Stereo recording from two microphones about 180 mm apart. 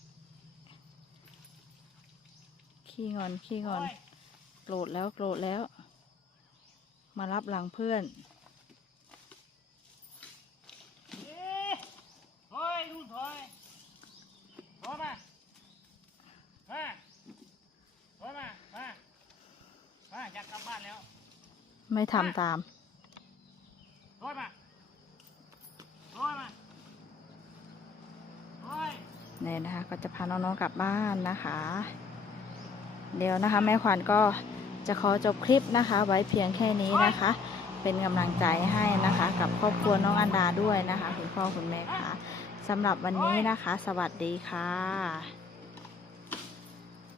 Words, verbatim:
ขี้งอนขี้งอนโกรธแล้วโกรธแล้วมารับหลังเพื่อนถอยดูถอยถอยมาฮะถอยมาฮะฮะอยากกลับบ้านแล้วไม่ทำตามถอยมาถอยมาถอยเนี่ยนะคะก็จะพาน้องๆกลับบ้านนะคะเดี๋ยวนะคะแม่ขวัญก็จะขอจบคลิปนะคะไว้เพียงแค่นี้นะคะเป็นกำลังใจให้นะคะกับครอบครัวน้องอันดาด้วยนะคะคุณพ่อคุณแม่ค่ะสำหรับวันนี้นะคะสวัสดีค่ะ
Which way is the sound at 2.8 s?
30° left (ahead or behind).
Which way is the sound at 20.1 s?
5° left (ahead or behind).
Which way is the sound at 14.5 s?
Centre (ahead or behind).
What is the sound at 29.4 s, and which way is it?
A woman's voice, 10° left (ahead or behind).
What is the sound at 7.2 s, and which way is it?
Speech, 35° left (ahead or behind).